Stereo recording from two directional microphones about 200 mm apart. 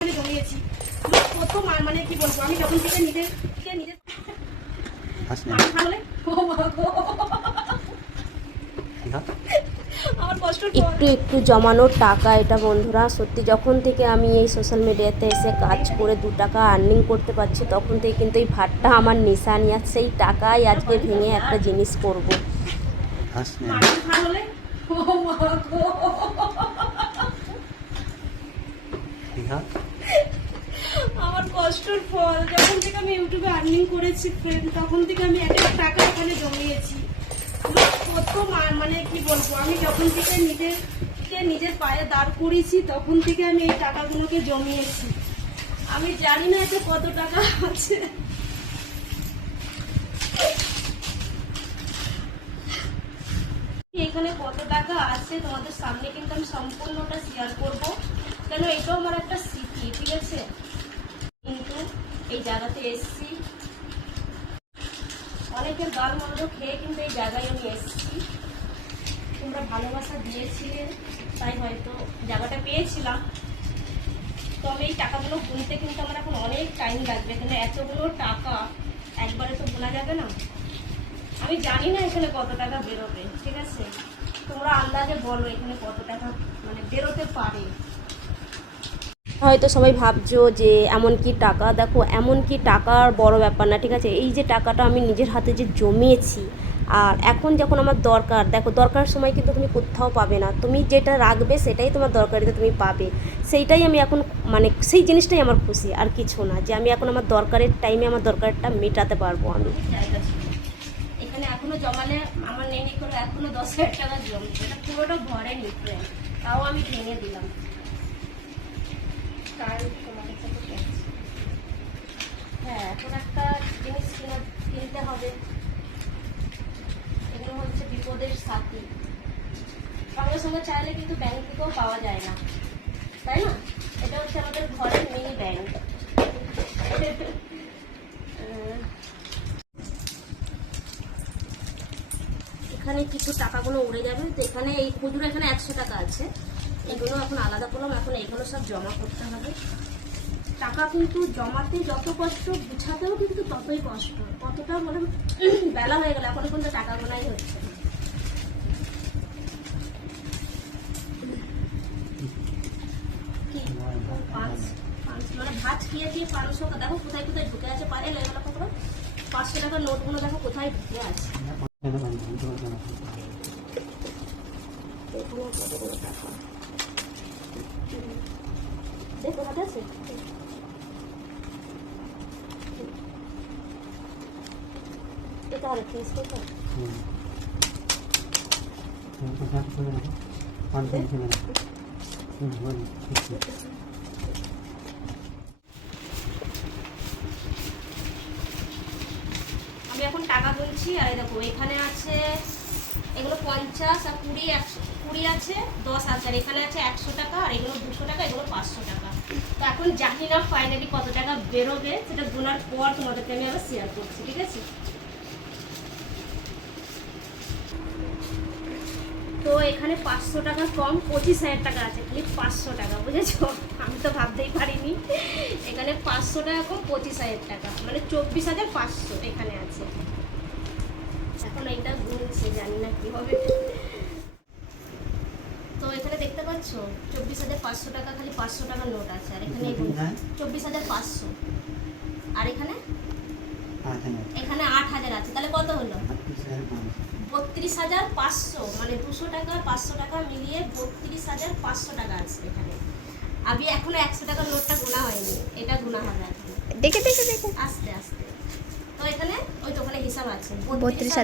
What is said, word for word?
জমিয়েছি কত মানে কি বলবো আমি যখন থেকে নিজে থেকে নিজে একটু একটু জমানোর টাকা এটা বন্ধুরা সত্যি যখন থেকে আমি এই সোশ্যাল মিডিয়াতে এসে কাজ করে দু টাকা আর্নিং করতে পারছি তখন থেকে কিন্তু এই ভাতটা আমার নিশানি আর সেই টাকাই আজকে ভেঙে একটা জিনিস করব। আমার কষ্টের ফল যখন থেকে আমি ইউটিউবে আর্নিং করেছি ফ্রেন্ড তখন থেকে আমি একটা টাকা এখানে জমিয়েছি কত মানে কি বলবো আমি যখন থেকে নিজেকে নিজের পায়ে দাঁড় করেছি তখন থেকে আমি এই টাকাগুলোকে জমিয়েছি। আমি জানি না এতে কত টাকা আছে এখানে কত টাকা আছে তোমাদের সামনে কিন্তু আমি সম্পূর্ণটা শেয়ার করবো কেন এটাও আমার একটা স্মৃতি ঠিক আছে। কিন্তু এই জায়গাতে এসছি অনেকের গাল মন্দ খেয়ে কিন্তু এই জায়গায় আমি এসছি তোমরা ভালোবাসা দিয়েছিলে তাই হয়তো জায়গাটা পেয়েছিলাম। তবে এই টাকাগুলো গুনতে কিন্তু আমার এখন অনেক টাইম লাগবে কিন্তু এতগুলো টাকা একবারে তো গোনা যাবে না। আমি জানি না এখানে কত টাকা বেরোবে ঠিক আছে তোমরা আন্দাজে বলো এখানে কত টাকা মানে বেরোতে পারে। হয়তো সবাই ভাবছো যে এমন কি টাকা দেখো এমন কি টাকার বড় ব্যাপার না ঠিক আছে। এই যে টাকাটা আমি নিজের হাতে যে জমিয়েছি আর এখন যখন আমার দরকার দেখো দরকার সময় কিন্তু তুমি কোথাও পাবে না তুমি যেটা রাখবে সেটাই তোমার দরকারিতে তুমি পাবে সেইটাই আমি এখন মানে সেই জিনিসটাই আমার খুশি আর কিছু না যে আমি এখন আমার দরকারের টাইমে আমার দরকারটা মেটাতে পারবো। আমি এখানে এখনো জমালে আমার নেই নেই করে এখনো দশ হাজার টাকা জমছে এটা পুরোটা ঘরে নিতে তাও আমি ভেঙে দিলাম। হ্যাঁ এখন একটা জিনিস কিনতে হবে এগুলো হচ্ছে বিপদের সাথী সঙ্গে সঙ্গে চাইলে কিন্তু ব্যাংক থেকেও পাওয়া যায় না তাই না। এটা হচ্ছে আমাদের ঘরের মিনি ব্যাংক। এখানে কিছু টাকাগুলো উড়ে যাবে তো এখানে এই খুচরো এখানে একশো টাকা আছে এগুলো এখন আলাদা করলাম এখন এইগুলো সব জমা করতে হবে। টাকা কিন্তু জমাতে যত কষ্ট গুছাতেও কিন্তু ততই কষ্ট কতটা মানে বেলা হয়ে গেল এখন কিন্তু টাকা গোনাই হচ্ছে। মানে ভাত খেয়েছি পাঁচশো দেখো কোথায় কোথায় ঢুকে আছে পারে এগুলো কত পাঁচশো টাকার নোটগুলো দেখো কোথায় ঢুকে আছে দেখো হাতে আছে এটা আর কি আছে তো হুম হুম তো সাথে করে না পাঁচ দিন ছিল না হুম বলি আমি এখন টাকা গুনছি আর দেখো এখানে আছে এগুলো পঞ্চাশ আর কুড়ি একশো কুড়ি আছে দশ হাজার এখানে আছে একশো টাকা আর এগুলো দুশো টাকা এগুলো পাঁচশো টাকা। তো এখন জানি না ফাইনালি কত টাকা বেরোবে সেটা গোনার পর তোমাদেরকে আমি আবার শেয়ার করছি ঠিক আছে। তো এখানে পাঁচশো টাকা কম পঁচিশ হাজার টাকা আছে খালি পাঁচশো টাকা বুঝেছো আমি তো ভাবতেই পারিনি এখানে পাঁচশো টাকা কম পঁচিশ হাজার টাকা মানে চব্বিশ হাজার পাঁচশো এখানে আছে। এখন এইটা গুনছে জানি না কি হবে। তো এখানে দেখতে পাচ্ছ চব্বিশ হাজার পাঁচশো টাকা খালি পাঁচশো টাকার নোট আছে আর এখানে চব্বিশ হাজার পাঁচশো আর এখানে এখানে আট হাজার আছে তাহলে কত হলো বত্রিশ হাজার পাঁচশো মানে দুশো টাকা পাঁচশো টাকা মিলিয়ে বত্রিশ হাজার পাঁচশো টাকা আছে এখানে। আমি এখনো একশো টাকার নোটটা গোনা হয়নি এটা গোনা হবে দেখে দেখে দেখে আস্তে আস্তে। তো এখানে ওই তো ওখানে হিসাব আছে বত্রিশ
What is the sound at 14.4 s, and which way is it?
A woman's voice, 5° left (ahead or behind).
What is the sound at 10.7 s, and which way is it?
A woman's voice, 20° right (ahead or behind).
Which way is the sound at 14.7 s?
15° right (ahead or behind).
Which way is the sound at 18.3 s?
10° right (ahead or behind).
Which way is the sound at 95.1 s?
5° right (ahead or behind).